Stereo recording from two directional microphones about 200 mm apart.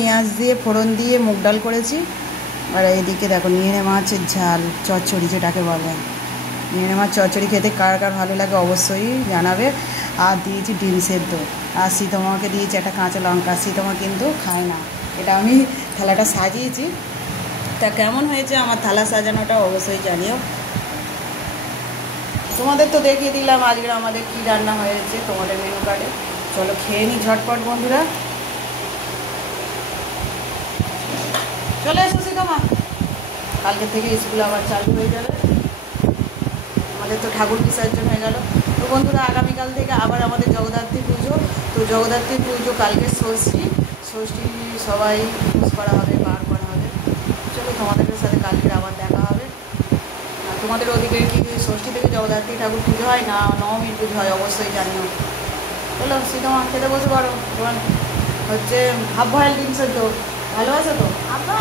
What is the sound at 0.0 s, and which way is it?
Speech, 20° left (ahead or behind).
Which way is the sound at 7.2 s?
15° left (ahead or behind).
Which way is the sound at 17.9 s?
30° left (ahead or behind).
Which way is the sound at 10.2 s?
15° left (ahead or behind).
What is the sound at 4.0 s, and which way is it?
Speech, 15° left (ahead or behind).